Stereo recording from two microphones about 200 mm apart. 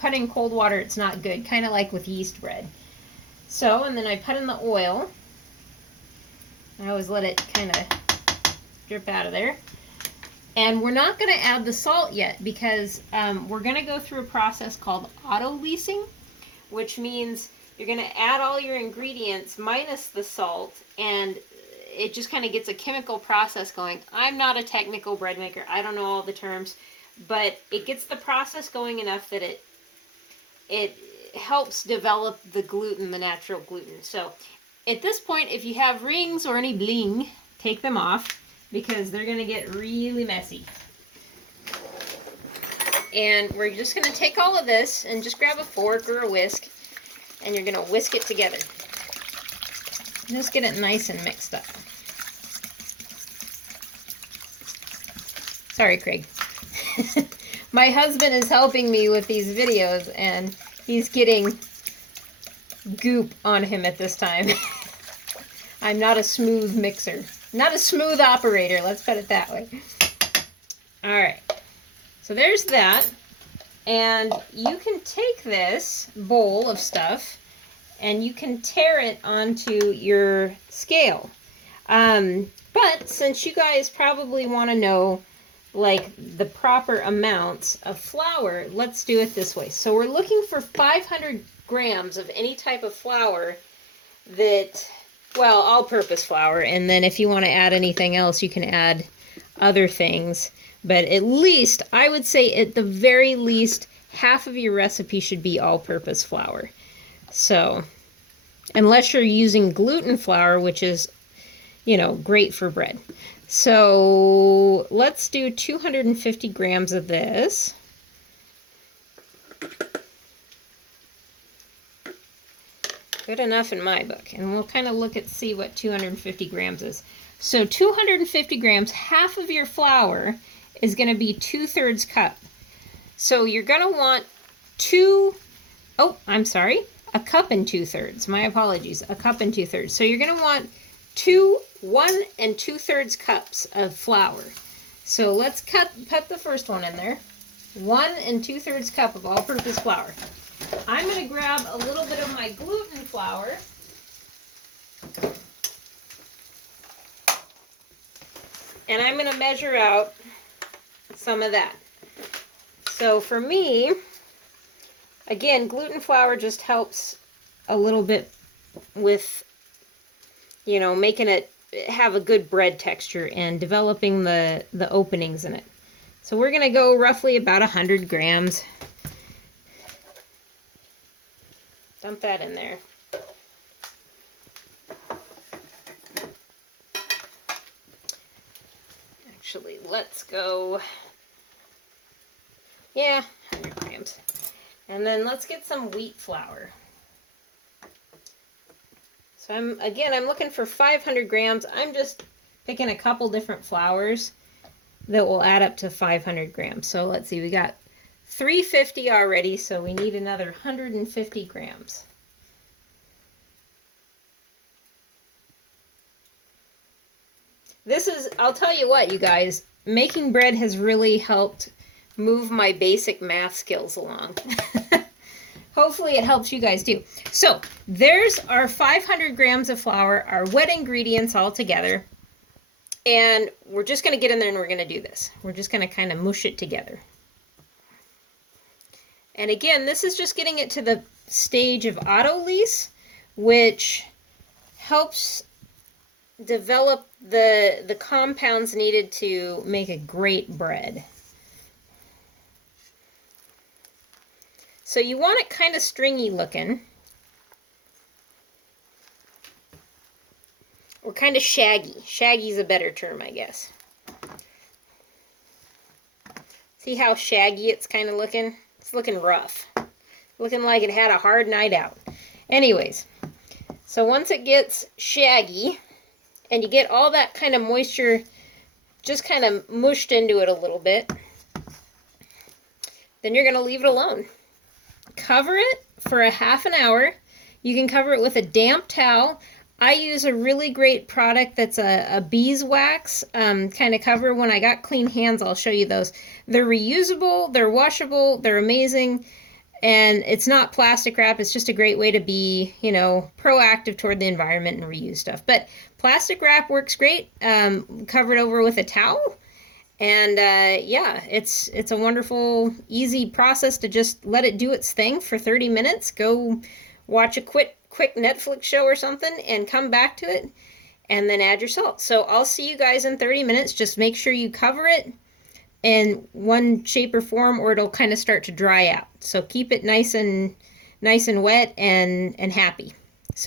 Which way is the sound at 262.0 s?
45° left (ahead or behind).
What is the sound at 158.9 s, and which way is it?
A woman's voice, 55° left (ahead or behind).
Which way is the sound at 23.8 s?
25° left (ahead or behind).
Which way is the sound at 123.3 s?
55° left (ahead or behind).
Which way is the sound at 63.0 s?
50° left (ahead or behind).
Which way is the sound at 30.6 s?
20° left (ahead or behind).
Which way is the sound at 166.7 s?
35° left (ahead or behind).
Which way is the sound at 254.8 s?
55° left (ahead or behind).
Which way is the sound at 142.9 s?
55° left (ahead or behind).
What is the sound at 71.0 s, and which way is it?
Speech, 55° left (ahead or behind).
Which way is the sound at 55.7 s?
60° left (ahead or behind).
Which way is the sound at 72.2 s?
60° left (ahead or behind).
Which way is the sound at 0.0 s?
40° left (ahead or behind).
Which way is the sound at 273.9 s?
55° left (ahead or behind).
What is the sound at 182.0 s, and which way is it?
Speech, 55° left (ahead or behind).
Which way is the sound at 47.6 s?
60° left (ahead or behind).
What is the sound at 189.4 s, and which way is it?
Speech, 60° left (ahead or behind).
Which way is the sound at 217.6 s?
55° left (ahead or behind).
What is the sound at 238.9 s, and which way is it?
Speech, 50° left (ahead or behind).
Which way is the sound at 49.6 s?
10° left (ahead or behind).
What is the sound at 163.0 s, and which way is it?
Speech, 45° left (ahead or behind).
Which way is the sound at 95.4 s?
55° left (ahead or behind).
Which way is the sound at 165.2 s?
50° left (ahead or behind).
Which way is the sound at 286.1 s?
55° left (ahead or behind).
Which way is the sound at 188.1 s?
55° left (ahead or behind).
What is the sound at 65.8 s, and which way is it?
Speech, 50° left (ahead or behind).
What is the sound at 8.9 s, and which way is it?
Speech, 45° left (ahead or behind).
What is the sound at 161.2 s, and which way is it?
Speech, 50° left (ahead or behind).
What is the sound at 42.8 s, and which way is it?
Speech, 40° left (ahead or behind).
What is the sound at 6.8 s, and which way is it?
Speech, 45° left (ahead or behind).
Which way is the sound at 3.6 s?
35° left (ahead or behind).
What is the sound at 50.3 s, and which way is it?
Speech, 60° left (ahead or behind).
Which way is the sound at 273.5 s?
60° left (ahead or behind).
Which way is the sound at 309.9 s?
55° left (ahead or behind).